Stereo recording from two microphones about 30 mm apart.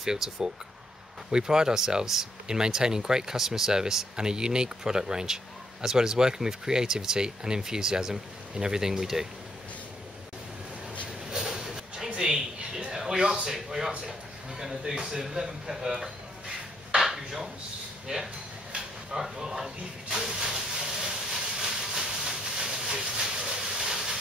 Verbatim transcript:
field to fork. We pride ourselves in maintaining great customer service and a unique product range, as well as working with creativity and enthusiasm in everything we do. Jamesy, yeah, what are you up to? What are you up to? We're going to do some lemon pepper goujons. Yeah. Alright, well, I'll leave you to it.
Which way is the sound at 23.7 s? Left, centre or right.
Centre.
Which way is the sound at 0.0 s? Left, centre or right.
Centre.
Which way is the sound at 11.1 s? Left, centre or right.
Centre.